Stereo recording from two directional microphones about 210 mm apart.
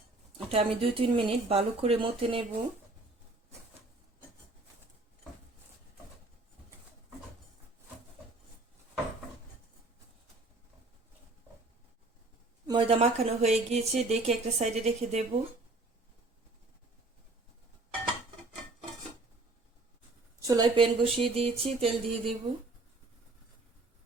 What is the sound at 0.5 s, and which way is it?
Speech, 25° right (ahead or behind).